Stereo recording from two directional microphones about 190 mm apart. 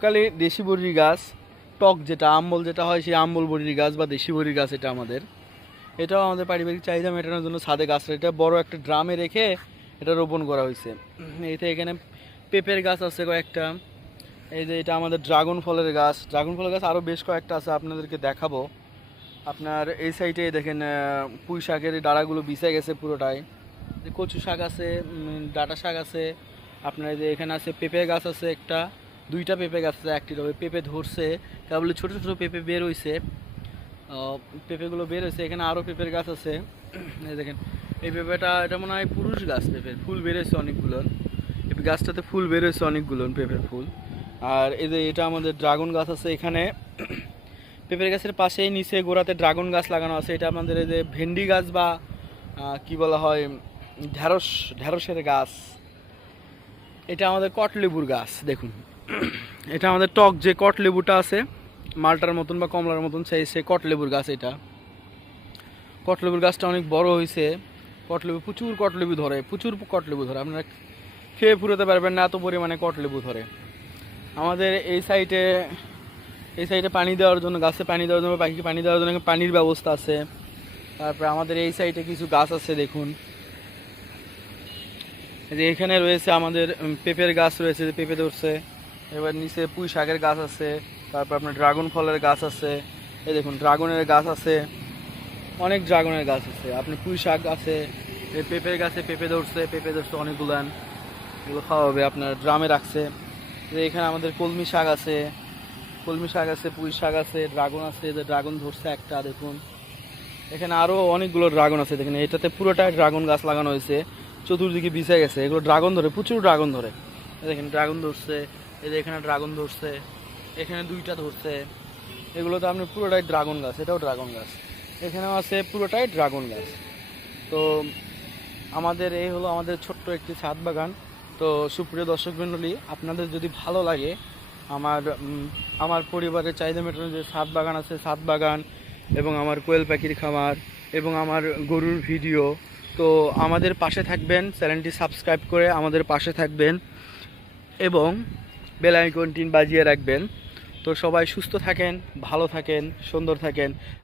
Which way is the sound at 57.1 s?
Centre (ahead or behind).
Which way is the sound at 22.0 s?
Centre (ahead or behind).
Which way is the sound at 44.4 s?
Centre (ahead or behind).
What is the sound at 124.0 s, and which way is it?
Speech, 10° left (ahead or behind).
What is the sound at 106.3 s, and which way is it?
Speech, 10° left (ahead or behind).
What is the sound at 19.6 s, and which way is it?
Speech, 5° right (ahead or behind).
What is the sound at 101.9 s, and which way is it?
Speech, centre (ahead or behind).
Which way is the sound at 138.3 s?
5° right (ahead or behind).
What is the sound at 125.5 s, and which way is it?
Speech, centre (ahead or behind).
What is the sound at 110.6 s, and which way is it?
Speech, centre (ahead or behind).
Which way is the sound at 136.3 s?
Centre (ahead or behind).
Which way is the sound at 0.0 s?
10° right (ahead or behind).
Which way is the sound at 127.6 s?
15° left (ahead or behind).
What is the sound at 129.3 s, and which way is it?
Speech, 15° left (ahead or behind).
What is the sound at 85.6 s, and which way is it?
A man's voice, 5° right (ahead or behind).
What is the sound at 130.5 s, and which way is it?
Speech, 10° left (ahead or behind).